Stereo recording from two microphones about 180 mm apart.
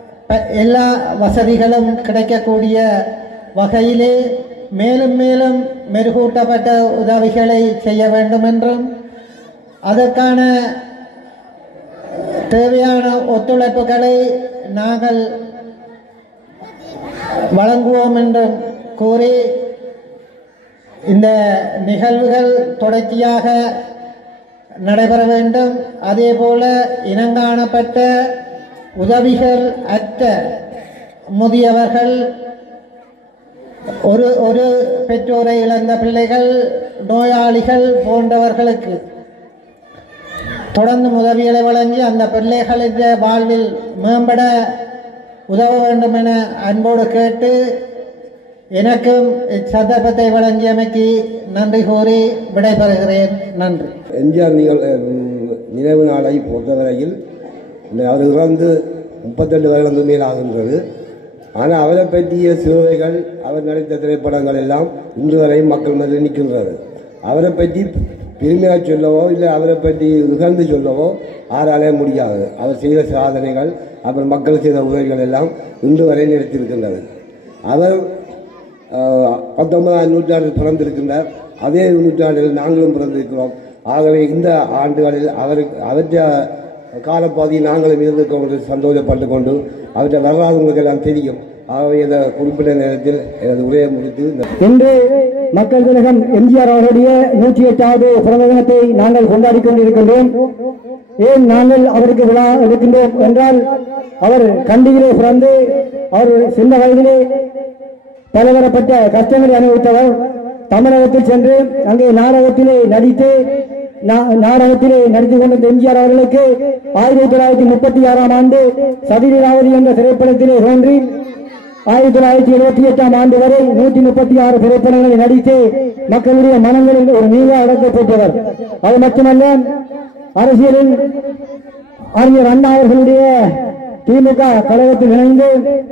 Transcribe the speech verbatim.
எல்லா வசதிகளும் கிடைக்கக்கூடிய வகையிலே மேலும் மேலும் மெருகூட்டப்பட்ட உதவிகளை செய்ய வேண்டும் என்றும் அதற்கான தேவையான ஒத்துழைப்புகளை நாங்கள் வழங்குவோம் என்றும் கூறி இந்த நிகழ்வுகள் தொடர்ச்சியாக நடைபெற வேண்டும். அதேபோல இனங்காணப்பட்ட உதவிகள் அற்ற முதியவர்கள், ஒரு ஒரு பெற்றோரை இழந்த பிள்ளைகள், நோயாளிகள் போன்றவர்களுக்கு தொடர்ந்து உதவிகளை வழங்கி அந்த பிள்ளைகளின் வாழ்வில் மேம்பட உதவ வேண்டும் என அன்போடு கேட்டு எனக்கும் சந்தர்ப்பத்தை வழங்கியமைக்கு நன்றி கூறி விடைபெறுகிறேன். நன்றி. எம்ஜிஆர் நினைவு நாளை பொறுத்தவரையில் அவர் இறந்து முப்பத்தெண்டு வருடங்களுக்கு மேல் ஆகின்றது. ஆனால் அவரை பற்றிய சேவைகள், அவர் நடித்த திரைப்படங்கள் எல்லாம் இன்று வரையும் மக்கள் மத்தியில் நிற்கின்றது. அவரை பற்றி பெருமையாக சொல்லவோ இல்லை அவரை பற்றி உகந்து சொல்லவோ ஆராலே முடியாது. அவர் செய்த சாதனைகள், அப்புறம் மக்கள் செய்த உதவிகள் எல்லாம் இன்று வரை நிறுத்தியிருக்கின்றது. அவர் பத்தொன்பதாம் நூற்றாண்டில் பிறந்திருக்கின்றார். அதே நூற்றாண்டில் நாங்களும் பிறந்திருக்கிறோம். ஆகவே இந்த ஆண்டுகளில் அவர் அவற்றை காலப்பாதையை நாங்களும் இருந்திருக்கோம் என்று சந்தோஷப்பட்டு கொண்டு அவற்றை வரலாறு உங்களுக்கு எல்லாம் தெரியும். ஆகவே இந்த குறிப்பிட்ட நேரத்தில் எனது உரையை முடித்து இன்று மக்கள் திலகம் எம்ஜிஆர் அவருடைய நூற்றி எட்டாவது பிறந்த தினத்தை நாங்கள் கொண்டாடி கொண்டிருக்கின்றோம். ஏன் நாங்கள் அவருக்கு விழா எடுக்கின்றோம் என்றால், அவர் கண்டியிலே பிறந்து அவர் சின்ன வயதிலே பலதரப்பட்ட கஷ்டங்களை அனுபவித்தவர். தமிழகத்தில் சென்று அங்கே நாடகத்திலே நடித்து நாடகத்திலே நடித்துக் கொண்ட எம்ஜிஆர் அவர்களுக்கு ஆயிரத்தி தொள்ளாயிரத்தி முப்பத்தி ஆறாம் ஆண்டு சதிலீலாவதி என்ற திரைப்படத்திலே தோன்றி ஆயிரத்தி தொள்ளாயிரத்தி எழுபத்தி எட்டாம் ஆண்டு வரை நூற்றி முப்பத்தி ஆறு திரைப்படங்களை நடித்து மக்களுடைய மனங்களில் ஒரு நீங்க அடக்க போட்டவர். அது மட்டுமல்ல, அரசியலில் அறிஞர் அண்ணா அவர்களுடைய திமுக கழகத்தில் இணைந்து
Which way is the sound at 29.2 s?
40° right (ahead or behind).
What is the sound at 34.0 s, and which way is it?
Speech, 50° right (ahead or behind).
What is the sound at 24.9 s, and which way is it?
Speech, 55° right (ahead or behind).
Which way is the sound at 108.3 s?
45° left (ahead or behind).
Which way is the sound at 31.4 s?
35° right (ahead or behind).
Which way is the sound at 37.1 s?
35° right (ahead or behind).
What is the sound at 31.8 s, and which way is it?
Speech, 55° right (ahead or behind).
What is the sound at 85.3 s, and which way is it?
A man's voice, 55° right (ahead or behind).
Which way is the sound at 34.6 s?
35° right (ahead or behind).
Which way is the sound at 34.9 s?
60° right (ahead or behind).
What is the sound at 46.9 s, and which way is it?
A man's voice, 50° right (ahead or behind).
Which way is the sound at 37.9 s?
45° right (ahead or behind).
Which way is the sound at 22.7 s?
40° right (ahead or behind).